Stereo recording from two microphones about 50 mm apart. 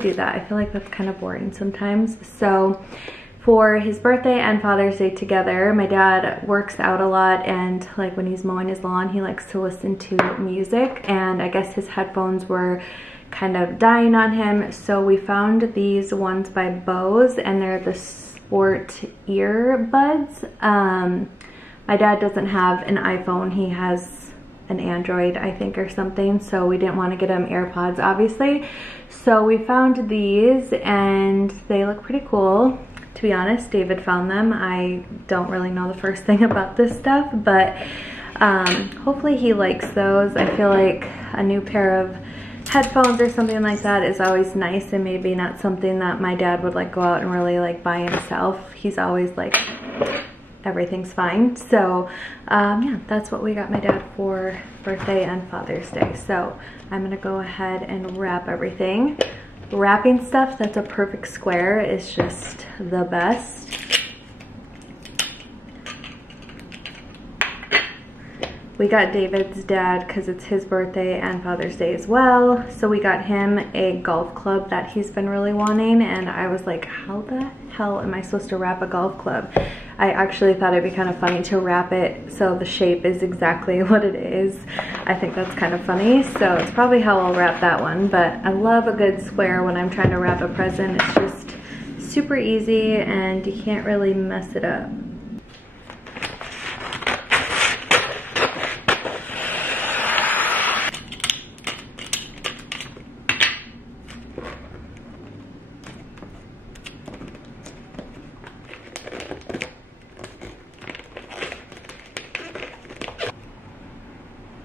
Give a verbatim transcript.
do that. I feel like that's kind of boring sometimes. So for his birthday and Father's Day together, my dad works out a lot, and like when he's mowing his lawn, he likes to listen to music, and I guess his headphones were kind of dying on him. So we found these ones by Bose, and they're the Sport earbuds. Um, my dad doesn't have an iPhone, he has an Android, I think, or something, so we didn't want to get him AirPods, obviously. So we found these, and they look pretty cool. To be honest, David found them. I don't really know the first thing about this stuff, but um, hopefully he likes those. I feel like a new pair of headphones or something like that is always nice, and maybe not something that my dad would like go out and really like buy himself. He's always like, everything's fine. So um, yeah, that's what we got my dad for birthday and Father's Day. So I'm gonna go ahead and wrap everything. Wrapping stuff that's a perfect square is just the best. We got David's dad, because it's his birthday and Father's Day as well, so we got him a golf club that he's been really wanting, and I was like, how the hell am I supposed to wrap a golf club? I actually thought it'd be kind of funny to wrap it so the shape is exactly what it is. I think that's kind of funny, so it's probably how I'll wrap that one, but I love a good square when I'm trying to wrap a present. It's just super easy and you can't really mess it up.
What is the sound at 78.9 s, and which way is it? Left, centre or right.
A woman's voice, left.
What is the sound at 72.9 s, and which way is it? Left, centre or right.
Speech, centre.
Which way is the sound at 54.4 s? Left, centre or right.
Left.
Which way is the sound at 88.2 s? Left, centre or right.
Centre.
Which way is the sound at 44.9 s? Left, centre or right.
Right.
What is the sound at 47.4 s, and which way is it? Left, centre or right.
A woman's voice, centre.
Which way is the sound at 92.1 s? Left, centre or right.
Right.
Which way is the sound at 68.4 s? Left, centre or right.
Left.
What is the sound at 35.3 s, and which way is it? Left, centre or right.
Speech, left.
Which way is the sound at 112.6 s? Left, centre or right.
Centre.